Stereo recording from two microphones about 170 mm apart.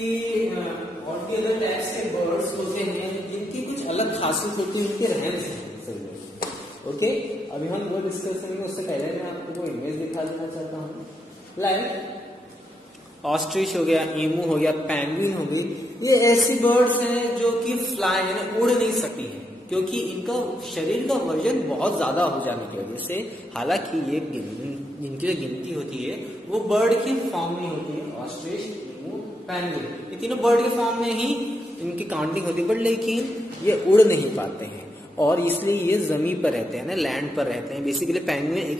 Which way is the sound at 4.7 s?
20° left (ahead or behind).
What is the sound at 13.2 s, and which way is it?
A man's voice, centre (ahead or behind).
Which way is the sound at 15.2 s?
20° left (ahead or behind).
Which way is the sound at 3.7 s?
40° left (ahead or behind).